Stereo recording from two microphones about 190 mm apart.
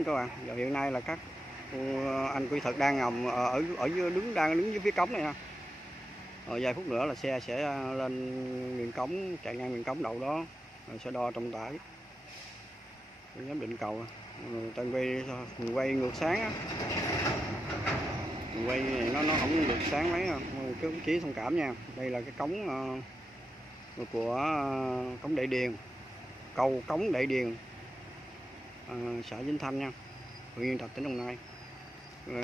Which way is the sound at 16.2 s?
Centre (ahead or behind).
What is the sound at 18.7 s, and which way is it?
Vehicle, centre (ahead or behind).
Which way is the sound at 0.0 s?
5° left (ahead or behind).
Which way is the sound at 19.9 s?
Centre (ahead or behind).